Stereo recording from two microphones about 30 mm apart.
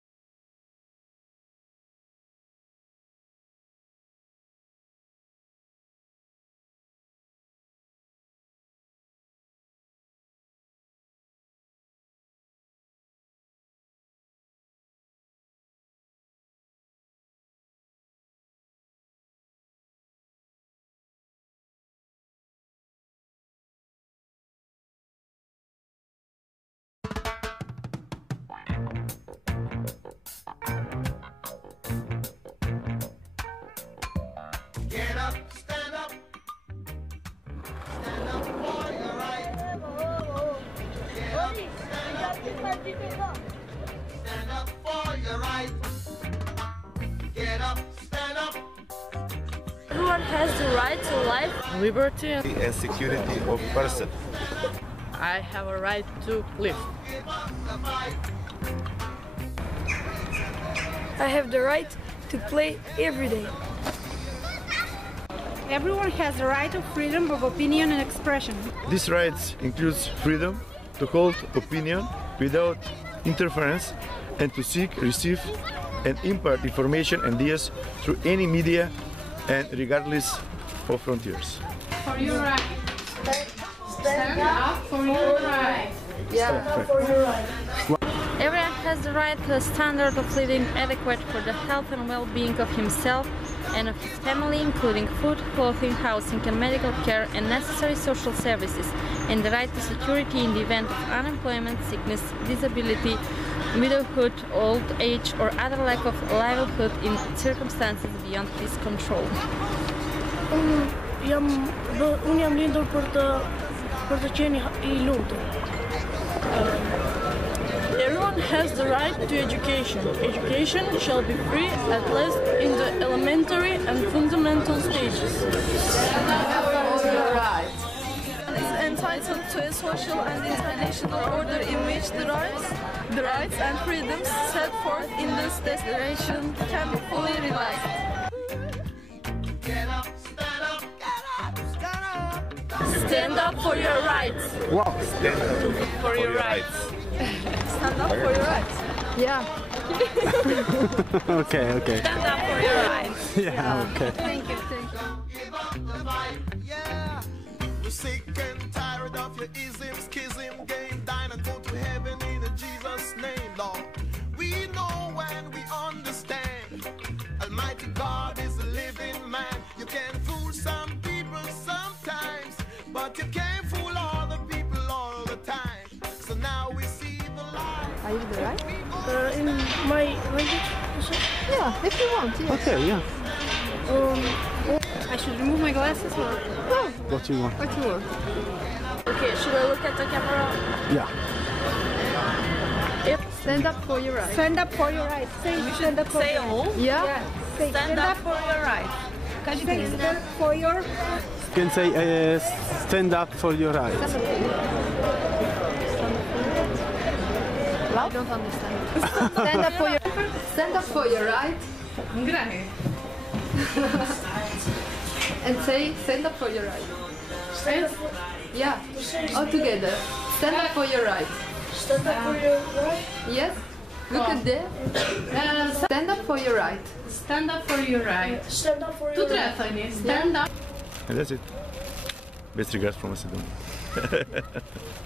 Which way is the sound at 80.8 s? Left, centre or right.
Right.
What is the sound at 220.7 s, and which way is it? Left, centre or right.
A woman's voice, right.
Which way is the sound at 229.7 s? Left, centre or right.
Centre.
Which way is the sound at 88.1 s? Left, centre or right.
Centre.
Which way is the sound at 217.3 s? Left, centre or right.
Centre.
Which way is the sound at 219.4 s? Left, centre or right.
Centre.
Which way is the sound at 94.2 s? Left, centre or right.
Centre.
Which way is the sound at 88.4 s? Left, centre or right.
Centre.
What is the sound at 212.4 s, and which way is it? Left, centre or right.
A woman's voice, centre.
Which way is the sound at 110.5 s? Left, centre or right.
Centre.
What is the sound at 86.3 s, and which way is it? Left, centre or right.
Speech, centre.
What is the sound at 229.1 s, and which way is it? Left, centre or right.
Speech, centre.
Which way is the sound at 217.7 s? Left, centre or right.
Centre.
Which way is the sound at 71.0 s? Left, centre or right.
Centre.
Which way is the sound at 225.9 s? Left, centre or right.
Right.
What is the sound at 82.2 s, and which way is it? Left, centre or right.
Speech, centre.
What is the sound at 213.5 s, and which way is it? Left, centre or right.
Speech, centre.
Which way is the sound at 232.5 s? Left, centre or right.
Centre.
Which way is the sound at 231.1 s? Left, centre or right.
Right.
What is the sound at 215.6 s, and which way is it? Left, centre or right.
A woman's voice, right.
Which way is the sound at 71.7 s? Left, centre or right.
Centre.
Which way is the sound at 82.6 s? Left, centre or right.
Centre.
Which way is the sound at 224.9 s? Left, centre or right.
Centre.